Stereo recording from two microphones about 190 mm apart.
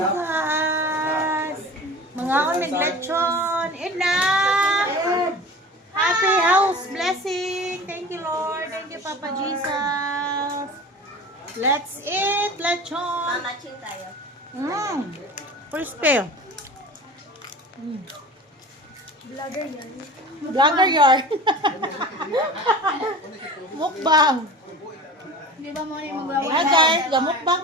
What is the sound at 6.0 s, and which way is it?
Child singing, 5° right (ahead or behind).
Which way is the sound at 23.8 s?
20° right (ahead or behind).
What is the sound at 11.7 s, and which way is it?
Speech, 10° right (ahead or behind).